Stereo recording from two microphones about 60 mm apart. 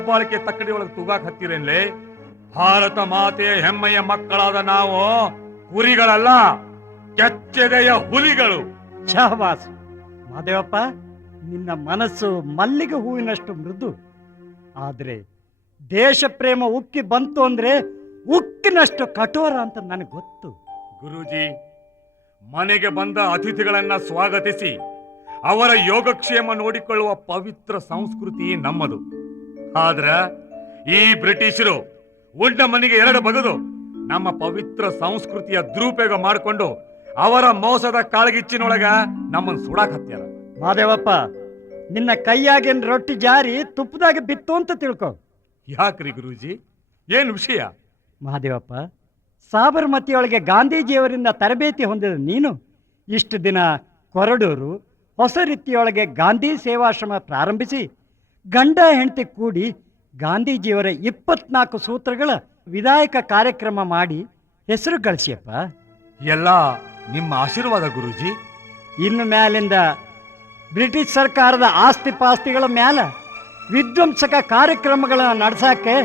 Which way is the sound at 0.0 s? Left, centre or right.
Right.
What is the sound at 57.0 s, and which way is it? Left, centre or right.
A man's voice, right.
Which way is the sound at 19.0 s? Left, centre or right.
Right.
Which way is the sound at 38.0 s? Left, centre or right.
Right.